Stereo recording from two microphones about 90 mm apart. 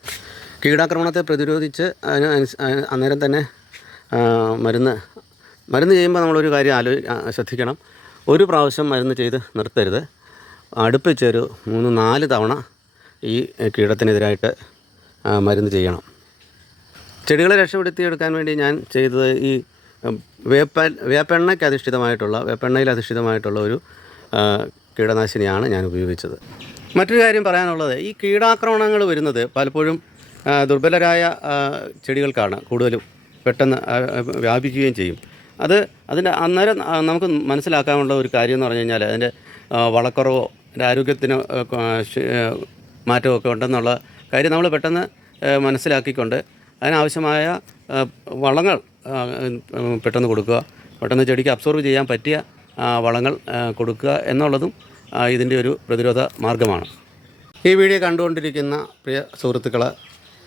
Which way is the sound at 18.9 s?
30° left (ahead or behind).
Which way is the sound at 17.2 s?
5° left (ahead or behind).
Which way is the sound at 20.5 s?
10° left (ahead or behind).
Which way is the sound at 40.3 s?
10° left (ahead or behind).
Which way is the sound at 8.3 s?
25° right (ahead or behind).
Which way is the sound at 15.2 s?
50° right (ahead or behind).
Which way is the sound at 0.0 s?
Centre (ahead or behind).